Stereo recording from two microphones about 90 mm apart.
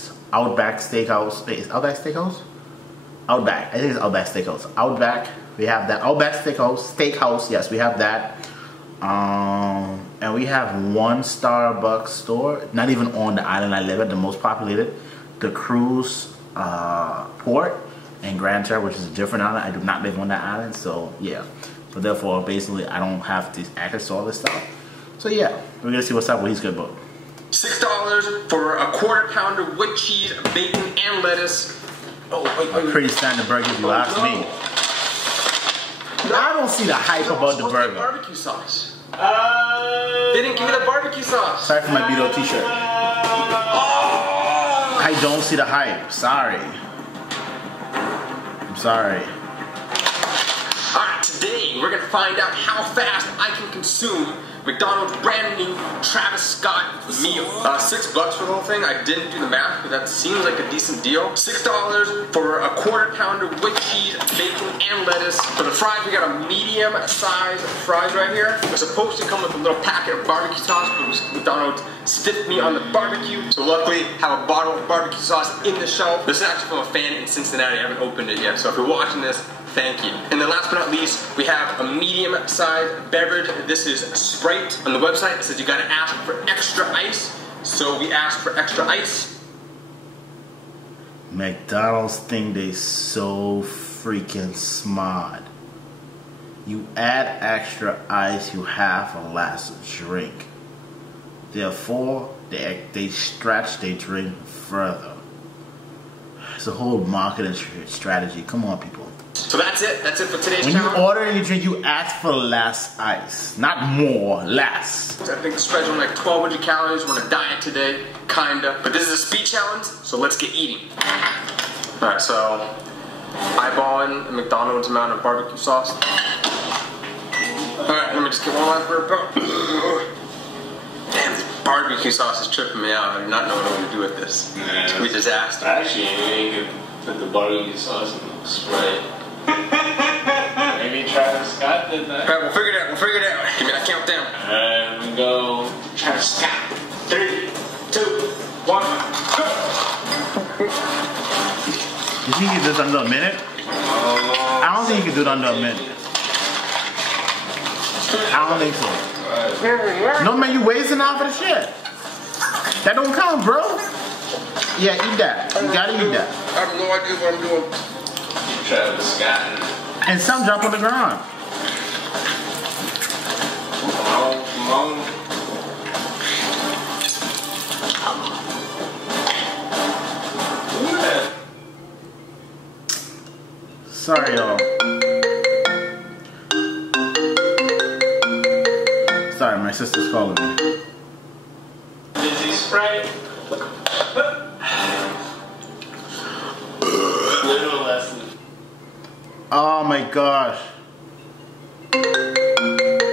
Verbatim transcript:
Outback Steakhouse. Wait, is Outback Steakhouse? Outback. I think it's Outback Steakhouse. Outback. We have that. Outback Steakhouse. Steakhouse. Yes, we have that. Um, and we have one Starbucks store, not even on the island I live at, the most populated, the Cruise uh, Port in Grand Terre, which is a different island. I do not live on that island, so yeah. So therefore, basically, I don't have to access to all this stuff. So yeah, we're gonna see what's up with He's Good Book. Six dollars for a quarter pounder with cheese, bacon, and lettuce. Oh, wait, wait, a pretty standard burger if you oh, ask no. me. No. I don't see the hype no, about the burger. Barbecue sauce. Uh, they didn't give me the barbecue sauce. Sorry for my Beto t-shirt. Oh. I don't see the hype. Sorry. I'm sorry. Alright, today we're gonna find out how fast I can consume McDonald's brand new Travis Scott meal. Uh, six bucks for the whole thing. I didn't do the math, but that seems like a decent deal. Six dollars for a quarter pounder with cheese, bacon, and lettuce. For the fries, we got a medium size fries right here. They're supposed to come with a little packet of barbecue sauce, but McDonald's stiffed me on the barbecue. So luckily, have a bottle of barbecue sauce in the shelf. This is actually from a fan in Cincinnati. I haven't opened it yet, so if you're watching this, thank you. And then last but not least, we have a medium-sized beverage. This is Sprite. On the website, it says you gotta ask for extra ice. So we asked for extra ice. McDonald's think they so freaking smart. You add extra ice, you have a last drink. Therefore, they, they stretch their drink further. It's a whole marketing strategy. Come on, people. So that's it. That's it for today's when challenge. When you order any drink, you ask for less ice. Not more, less. I think the spread's on like twelve hundred calories. We're on a diet today, kinda. But this is a speed challenge, so let's get eating. Alright, so eyeballing a McDonald's amount of barbecue sauce. Alright, let me just get one line for a bro. Damn, this barbecue sauce is tripping me out. I do not know what I'm gonna do with this. Nah, it's gonna be a disaster. Actually, you could put the barbecue sauce in the Sprite. Maybe Travis Scott did that. Alright, we'll figure it out, we'll figure it out. Give me that countdown. Alright, we go Travis Scott. Three, two, one, go! You think you can do this under a minute? Uh, I don't think you can do it under a minute. I don't think so. No man, you wasting off of the shit. That don't count, bro. Yeah, eat that. You gotta eat that. I have no idea what I'm doing. Travis Scott. And some drop on the ground. Come on, come on. Yeah. Sorry, y'all. Sorry, my sister's calling me. Busy Sprite. Little lesson. Oh my gosh.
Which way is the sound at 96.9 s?
10° left (ahead or behind).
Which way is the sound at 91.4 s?
10° left (ahead or behind).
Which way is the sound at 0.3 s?
10° left (ahead or behind).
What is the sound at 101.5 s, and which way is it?
A man's voice, 10° left (ahead or behind).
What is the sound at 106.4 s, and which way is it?
Speech, 10° left (ahead or behind).